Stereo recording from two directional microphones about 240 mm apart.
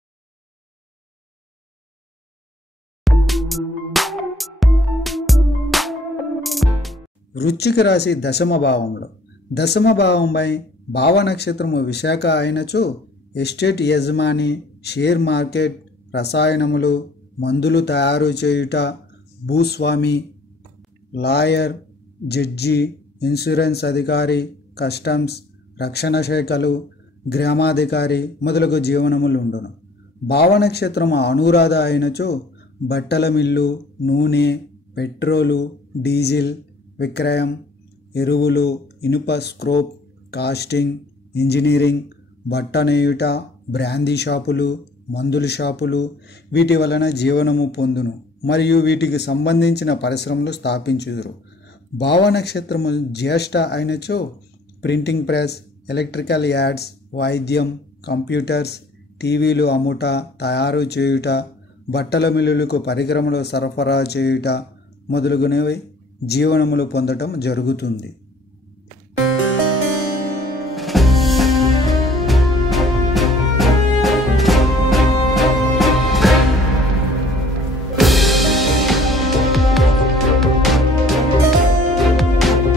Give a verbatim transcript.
వృశ్చిక రాశి దశమ భావంలో దశమ భావంపై భావ నక్షత్రము విశాఖ అయినచో ఎస్టేట్ యజమాని, షేర్ మార్కెట్, రసాయనములు, మందులు తయారు చేయుట, భూస్వామి, లాయర్, జడ్జి, ఇన్సూరెన్స్ అధికారి, కస్టమ్స్, రక్షణ శాఖలు, గ్రామాధికారి మొదలగు జీవనములు ఉండును. భావ నక్షత్రము అనురాధ అయినచో బట్టల మిల్లు, నూనె, పెట్రోలు, డీజిల్ విక్రయం, ఎరువులు, ఇనుప స్క్రోప్, కాస్టింగ్, ఇంజనీరింగ్, బట్ట నేయుట, బ్రాందీ షాపులు, మందుల షాపులు వీటి వలన జీవనము పొందును మరియు వీటికి సంబంధించిన పరిశ్రమలు స్థాపించుదురు. భావ నక్షత్రము జ్యేష్ఠ అయినచో ప్రింటింగ్ ప్రెస్, ఎలక్ట్రికల్ యాడ్స్, వైద్యం, కంప్యూటర్స్, టీవీలు అమ్ముట, తయారు చేయుట, బట్టల మిల్లులకు పరికరములు సరఫరా చేయుట మొదలుగునవి జీవనములు పొందటం జరుగుతుంది.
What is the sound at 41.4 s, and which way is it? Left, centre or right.
Speech, left.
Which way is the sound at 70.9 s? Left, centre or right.
Centre.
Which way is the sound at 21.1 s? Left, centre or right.
Left.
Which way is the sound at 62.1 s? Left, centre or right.
Left.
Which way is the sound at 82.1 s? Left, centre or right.
Centre.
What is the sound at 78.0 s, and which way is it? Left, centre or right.
Music, centre.